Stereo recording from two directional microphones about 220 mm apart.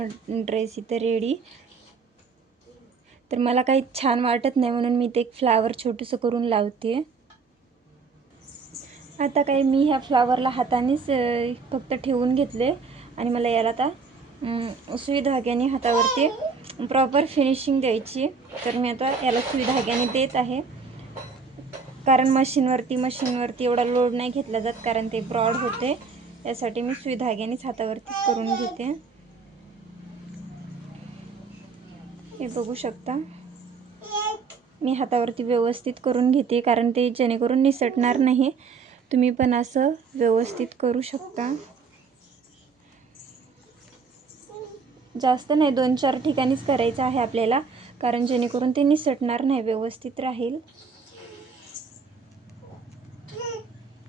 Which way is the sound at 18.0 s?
25° right (ahead or behind).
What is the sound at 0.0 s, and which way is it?
A woman's voice, 30° right (ahead or behind).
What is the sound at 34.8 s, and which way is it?
A woman's voice, 30° right (ahead or behind).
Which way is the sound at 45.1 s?
20° right (ahead or behind).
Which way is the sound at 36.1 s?
25° right (ahead or behind).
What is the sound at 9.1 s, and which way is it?
A woman's voice, 30° right (ahead or behind).